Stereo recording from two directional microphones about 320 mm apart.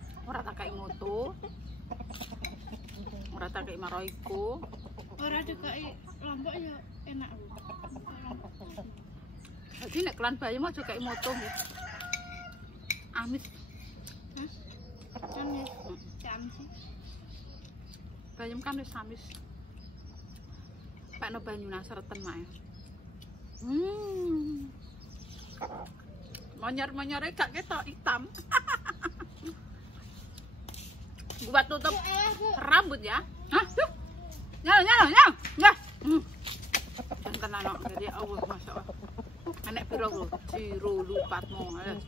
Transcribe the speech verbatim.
Ora tak kei moto. Ora tak kei maroiku. Ora dikei lombok ya enak. Jadi nek klan bayi mau juga kei moto nggih. Amis. Hah? Kan ya. Amis. Bayam kan wis amis. Pakno banyu nasreten mae. Hmm. Monyor-monyore gak ketok hitam. Buat tutup rambut ya. Hah? Nyal nyal nyal. Ya. Hmm. Jangan tenan kok. Jadi Allah masyaallah. Anek piro lho? Jiro lupatmu.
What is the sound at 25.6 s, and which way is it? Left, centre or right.
Bird, centre.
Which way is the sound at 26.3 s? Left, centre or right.
Centre.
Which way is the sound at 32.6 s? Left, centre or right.
Centre.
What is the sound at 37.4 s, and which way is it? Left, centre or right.
Speech, centre.